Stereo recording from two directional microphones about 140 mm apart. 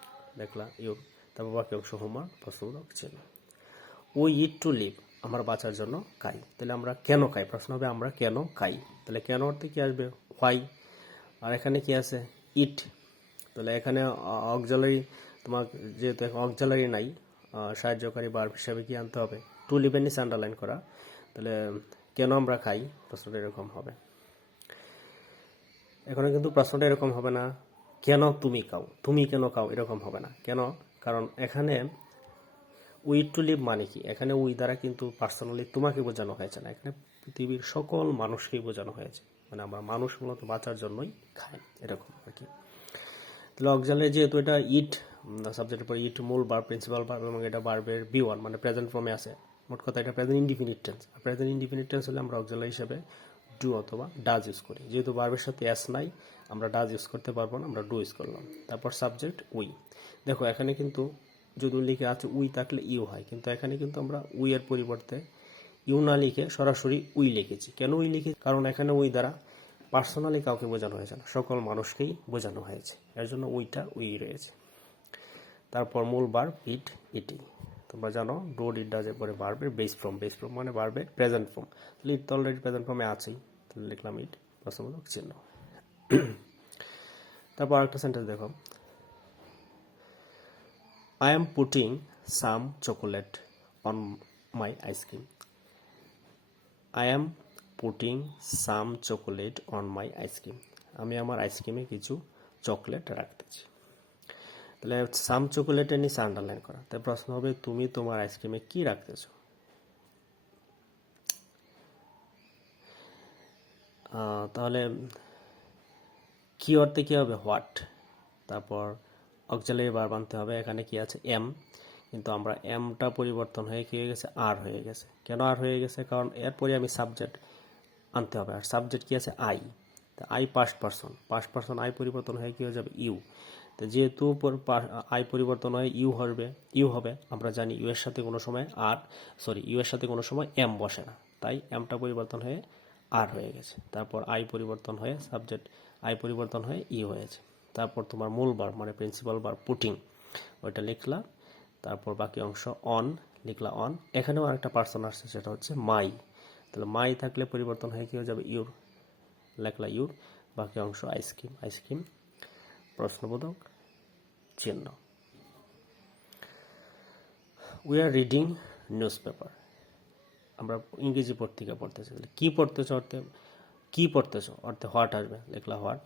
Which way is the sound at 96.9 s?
30° left (ahead or behind).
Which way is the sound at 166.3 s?
20° left (ahead or behind).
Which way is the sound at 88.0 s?
25° left (ahead or behind).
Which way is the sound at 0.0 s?
20° left (ahead or behind).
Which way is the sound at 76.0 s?
15° left (ahead or behind).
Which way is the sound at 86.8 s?
25° left (ahead or behind).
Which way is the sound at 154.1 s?
30° left (ahead or behind).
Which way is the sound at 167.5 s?
25° left (ahead or behind).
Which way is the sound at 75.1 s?
25° left (ahead or behind).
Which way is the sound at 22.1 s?
20° left (ahead or behind).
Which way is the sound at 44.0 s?
25° left (ahead or behind).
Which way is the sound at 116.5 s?
30° left (ahead or behind).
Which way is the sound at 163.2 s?
15° left (ahead or behind).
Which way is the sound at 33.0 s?
15° left (ahead or behind).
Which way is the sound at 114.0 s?
30° left (ahead or behind).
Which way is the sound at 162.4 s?
25° left (ahead or behind).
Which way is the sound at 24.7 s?
20° left (ahead or behind).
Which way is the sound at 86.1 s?
15° left (ahead or behind).